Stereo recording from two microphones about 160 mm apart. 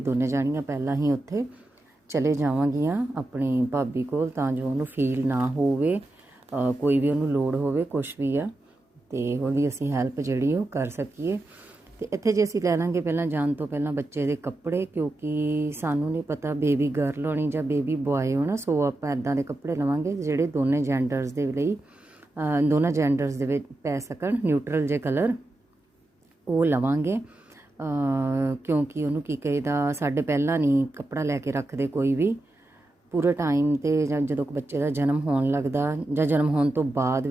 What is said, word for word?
ਦੋਨੇ ਜਾਣੀਆਂ ਪਹਿਲਾਂ ਹੀ ਉੱਥੇ ਚਲੇ ਜਾਵਾਂਗੀਆਂ ਆਪਣੀ ਭਾਬੀ ਕੋਲ, ਤਾਂ ਜੋ ਉਹਨੂੰ ਫੀਲ ਨਾ ਹੋਵੇ, ਕੋਈ ਵੀ ਉਹਨੂੰ ਲੋੜ ਹੋਵੇ ਕੁਛ ਵੀ ਆ ਤੇ ਉਹਦੀ ਅਸੀਂ ਹੈਲਪ ਜਿਹੜੀ ਉਹ ਕਰ ਸਕੀਏ। ਤੇ ਇੱਥੇ ਜੇ ਅਸੀਂ ਲੈ ਲਾਂਗੇ ਪਹਿਲਾਂ ਜਾਣ ਤੋਂ ਪਹਿਲਾਂ ਬੱਚੇ ਦੇ ਕੱਪੜੇ, ਕਿਉਂਕਿ ਸਾਨੂੰ ਨਹੀਂ ਪਤਾ ਬੇਬੀ ਗਰਲ ਹੋਣੀ ਜਾਂ ਬੇਬੀ ਬॉय ਹੋਣਾ, ਸੋ ਆਪਾਂ ਇੱਦਾਂ ਦੇ ਕੱਪੜੇ ਲਵਾਂਗੇ ਜਿਹੜੇ ਦੋਨੇ ਜੈਂਡਰਸ ਦੇ ਲਈ ਦੋਨਾਂ ਜੈਂਡਰਸ ਦੇ ਵਿੱਚ ਪੈ ਸਕਣ, ਨਿਊਟਰਲ ਜੇ ਕਲਰ ਉਹ ਲਵਾਂਗੇ। ਕਿਉਂਕਿ ਉਹਨੂੰ ਕੀ ਕਹੀਦਾ, ਸਾਡੇ ਪਹਿਲਾਂ ਨਹੀਂ ਕੱਪੜਾ ਲੈ ਕੇ ਰੱਖਦੇ ਕੋਈ ਵੀ ਪੂਰੇ ਟਾਈਮ 'ਤੇ, ਜਾਂ ਜਦੋਂ ਬੱਚੇ ਦਾ ਜਨਮ ਹੋਣ ਲੱਗਦਾ ਜਾਂ ਜਨਮ ਹੋਣ ਤੋਂ ਬਾਅਦ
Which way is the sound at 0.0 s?
15° right (ahead or behind).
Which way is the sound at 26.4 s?
10° right (ahead or behind).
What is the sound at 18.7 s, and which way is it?
A woman's voice, 15° right (ahead or behind).